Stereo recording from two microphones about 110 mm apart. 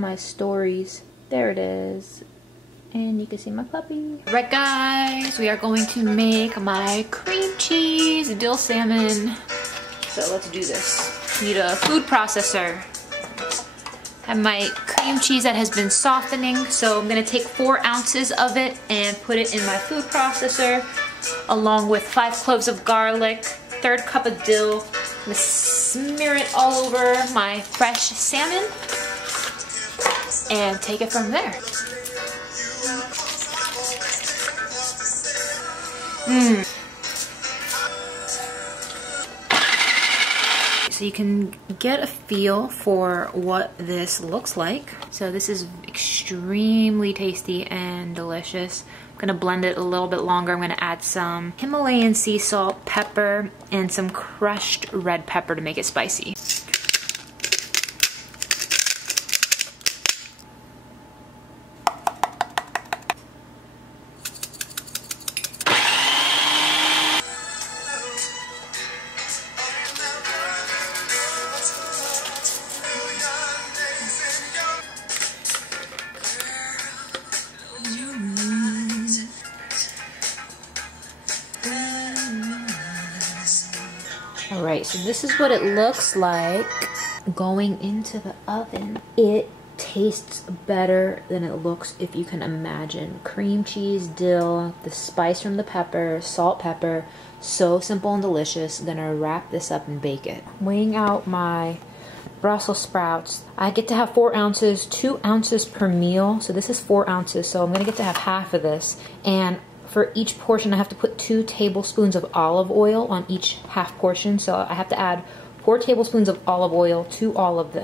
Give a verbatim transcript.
my stories. There it is. And you can see my puppy. Right guys, we are going to make my cream cheese dill salmon. So let's do this. Need a food processor. I have my cream cheese that has been softening, so I'm gonna take four ounces of it and put it in my food processor, along with five cloves of garlic, third cup of dill. I'm gonna smear it all over my fresh salmon and take it from there. Mmm. So you can get a feel for what this looks like. So this is extremely tasty and delicious. I'm gonna blend it a little bit longer. I'm gonna add some Himalayan sea salt, pepper, and some crushed red pepper to make it spicy. Alright, so this is what it looks like going into the oven. It tastes better than it looks, if you can imagine. Cream cheese, dill, the spice from the pepper, salt, pepper. So simple and delicious. I'm gonna wrap this up and bake it. Weighing out my Brussels sprouts. I get to have four ounces, two ounces per meal. So this is four ounces, so I'm gonna get to have half of this. And for each portion, I have to put two tablespoons of olive oil on each half portion. So I have to add four tablespoons of olive oil to all of them.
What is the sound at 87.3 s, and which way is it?
Speech, centre (ahead or behind).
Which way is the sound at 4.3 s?
5° right (ahead or behind).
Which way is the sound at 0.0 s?
30° left (ahead or behind).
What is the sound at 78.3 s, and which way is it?
Music, 15° left (ahead or behind).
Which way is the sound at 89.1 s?
10° left (ahead or behind).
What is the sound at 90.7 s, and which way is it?
Speech, 20° left (ahead or behind).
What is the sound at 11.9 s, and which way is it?
A woman's voice, centre (ahead or behind).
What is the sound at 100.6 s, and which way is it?
A woman's voice, 15° left (ahead or behind).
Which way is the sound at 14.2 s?
5° right (ahead or behind).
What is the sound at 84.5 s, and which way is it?
Speech, centre (ahead or behind).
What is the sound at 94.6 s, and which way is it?
A woman's voice, 10° left (ahead or behind).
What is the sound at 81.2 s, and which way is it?
Music, 15° left (ahead or behind).